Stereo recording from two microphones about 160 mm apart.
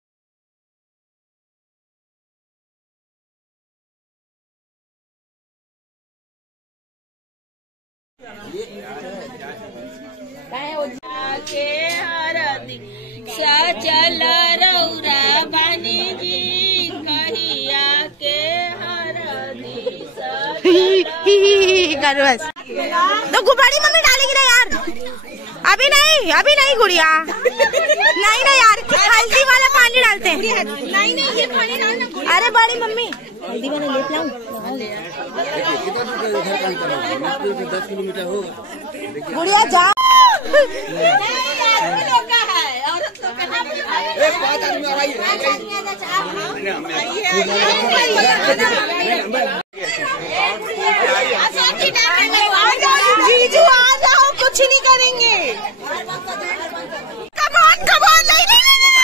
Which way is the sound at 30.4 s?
60° left (ahead or behind).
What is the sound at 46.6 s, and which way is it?
Speech, 90° left.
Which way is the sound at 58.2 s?
20° left (ahead or behind).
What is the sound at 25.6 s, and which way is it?
Speech, 5° left (ahead or behind).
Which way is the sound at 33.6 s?
50° left (ahead or behind).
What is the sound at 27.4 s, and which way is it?
Speech, 90° left.